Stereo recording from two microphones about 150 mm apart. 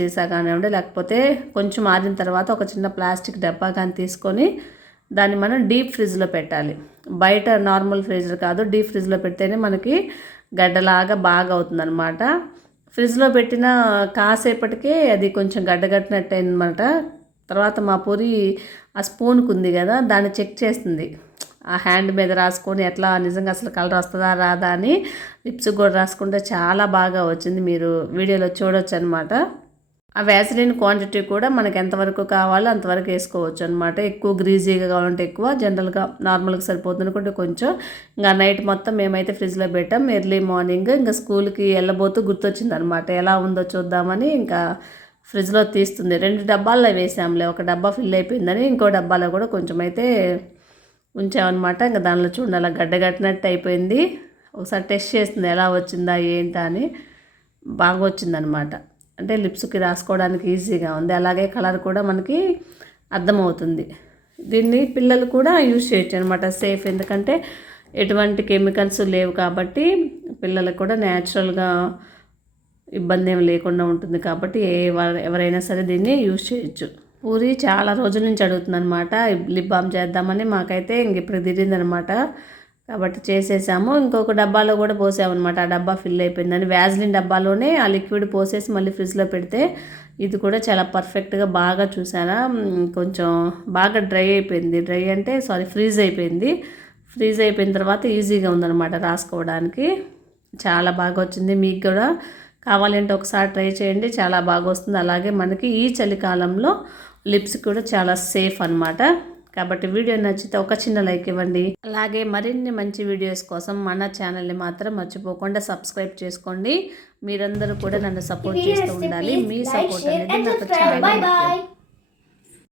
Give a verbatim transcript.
చేసా కానివ్వండి, లేకపోతే కొంచెం ఆరిన తర్వాత ఒక చిన్న ప్లాస్టిక్ డబ్బా కానీ తీసుకొని దాన్ని మనం డీప్ ఫ్రిడ్జ్లో పెట్టాలి. బయట నార్మల్ ఫ్రిడ్జ్ కాదు, డీప్ ఫ్రిడ్జ్లో పెడితేనే మనకి గడ్డలాగా బాగా అవుతుందన్నమాట. ఫ్రిడ్జ్లో పెట్టిన కాసేపటికే అది కొంచెం గడ్డగట్టినట్టు అయిందన్నమాట. తర్వాత మా పూరి ఆ స్పూన్కి ఉంది కదా, దాన్ని చెక్ చేస్తుంది. ఆ హ్యాండ్ మీద రాసుకొని ఎట్లా నిజంగా అసలు కలర్ వస్తుందా రాదా అని లిప్స్కి కూడా రాసుకుంటే చాలా బాగా వచ్చింది. మీరు వీడియోలో చూడొచ్చు అనమాట. ఆ వ్యాసిలిన్ క్వాంటిటీ కూడా మనకు ఎంతవరకు కావాలో అంతవరకు వేసుకోవచ్చు అనమాట. ఎక్కువ గ్రీజీగా కావాలంటే ఎక్కువ, జనరల్గా నార్మల్గా సరిపోతుంది అనుకుంటే కొంచెం. ఇంకా నైట్ మొత్తం మేమైతే ఫ్రిడ్జ్లో పెట్టాం. ఎర్లీ మార్నింగ్ ఇంకా స్కూల్కి వెళ్ళబోతూ గుర్తొచ్చింది అనమాట, ఎలా ఉందో చూద్దామని ఇంకా ఫ్రిడ్జ్లో తీస్తుంది. రెండు డబ్బాల్లో వేసాంలే, ఒక డబ్బా ఫిల్ అయిపోయిందని ఇంకో డబ్బాలో కూడా కొంచెం అయితే ఉంచామన్నమాట. ఇంకా దానిలో చూడండి అలా గడ్డగట్టినట్టు అయిపోయింది. ఒకసారి టెస్ట్ చేస్తుంది ఎలా వచ్చిందా ఏంటా అని. బాగా వచ్చిందనమాట. అంటే లిప్స్కి రాసుకోవడానికి ఈజీగా ఉంది, అలాగే కలర్ కూడా మనకి అర్థమవుతుంది. దీన్ని పిల్లలు కూడా యూజ్ చేయొచ్చు అనమాట, సేఫ్. ఎందుకంటే ఎటువంటి కెమికల్స్ లేవు కాబట్టి పిల్లలకు కూడా న్యాచురల్గా ఇబ్బంది ఏమి లేకుండా ఉంటుంది కాబట్టి ఎవరైనా సరే దీన్ని యూజ్ చేయొచ్చు. పూరి చాలా రోజుల నుంచి అడుగుతుంది అనమాట లిప్ బామ్ చేద్దామని. మాకైతే ఇంక ఇప్పుడు తిరిగిందనమాట కాబట్టి చేసేసాము. ఇంకొక డబ్బాలో కూడా పోసామన్నమాట, ఆ డబ్బా ఫిల్ అయిపోయిందని. వ్యాజ్లిన్ డబ్బాలోనే ఆ లిక్విడ్ పోసేసి మళ్ళీ ఫ్రిడ్జ్లో పెడితే ఇది కూడా చాలా పర్ఫెక్ట్గా బాగా చూసారా, కొంచెం బాగా డ్రై అయిపోయింది. డ్రై అంటే సారీ ఫ్రీజ్ అయిపోయింది. ఫ్రీజ్ అయిపోయిన తర్వాత ఈజీగా ఉందన్నమాట రాసుకోవడానికి. చాలా బాగా వచ్చింది. మీకు కూడా కావాలంటే ఒకసారి ట్రై చేయండి, చాలా బాగా వస్తుంది. అలాగే మనకి ఈ చలికాలంలో లిప్స్ కూడా చాలా సేఫ్ అనమాట. కాబట్టి వీడియో నచ్చితే ఒక చిన్న లైక్ ఇవ్వండి. అలాగే మరిన్ని మంచి వీడియోస్ కోసం మన ఛానల్ని మాత్రం మర్చిపోకుండా సబ్స్క్రైబ్ చేసుకోండి. మీరందరూ కూడా నన్ను సపోర్ట్ చేస్తూ ఉండాలి. మీ సపోర్ట్ అనేది నాకు చాలా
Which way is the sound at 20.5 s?
20° right (ahead or behind).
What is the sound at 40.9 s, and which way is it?
A woman's voice, 15° right (ahead or behind).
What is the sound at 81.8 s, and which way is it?
A woman's voice, 15° right (ahead or behind).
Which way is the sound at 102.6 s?
20° right (ahead or behind).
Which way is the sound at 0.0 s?
15° right (ahead or behind).